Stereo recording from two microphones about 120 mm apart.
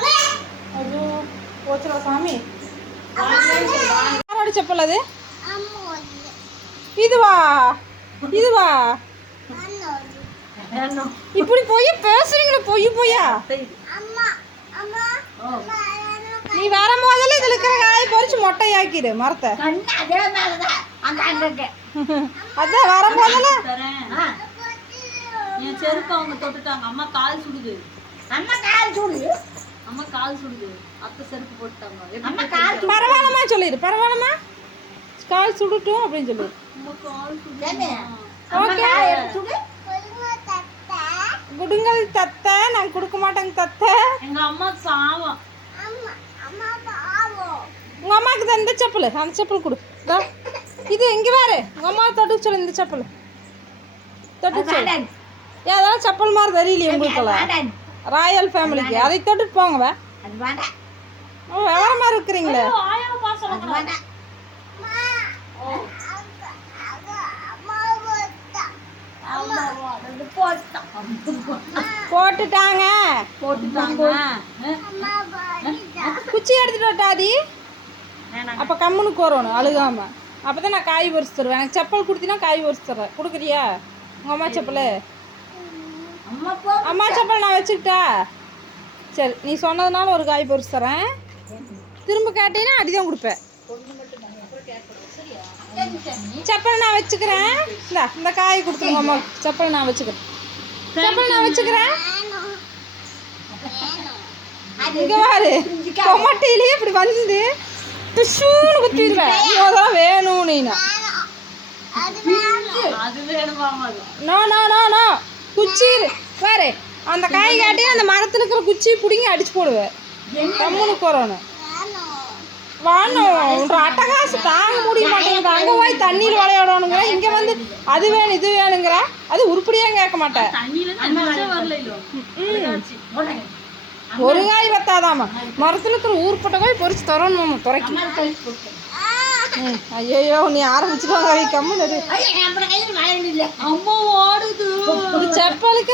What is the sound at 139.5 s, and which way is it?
A woman's voice, 20° right (ahead or behind).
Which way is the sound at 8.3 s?
20° right (ahead or behind).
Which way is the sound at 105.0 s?
20° right (ahead or behind).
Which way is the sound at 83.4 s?
25° right (ahead or behind).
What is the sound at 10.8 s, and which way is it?
A woman's voice, 15° right (ahead or behind).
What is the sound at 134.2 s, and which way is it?
A woman's voice, 30° right (ahead or behind).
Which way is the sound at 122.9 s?
15° right (ahead or behind).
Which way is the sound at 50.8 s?
35° right (ahead or behind).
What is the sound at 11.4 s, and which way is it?
A woman's voice, 25° right (ahead or behind).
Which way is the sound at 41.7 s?
25° right (ahead or behind).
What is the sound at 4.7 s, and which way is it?
Speech, 15° right (ahead or behind).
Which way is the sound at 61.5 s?
25° right (ahead or behind).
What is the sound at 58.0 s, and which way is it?
Speech, 25° right (ahead or behind).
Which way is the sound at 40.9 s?
25° right (ahead or behind).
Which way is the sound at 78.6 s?
25° right (ahead or behind).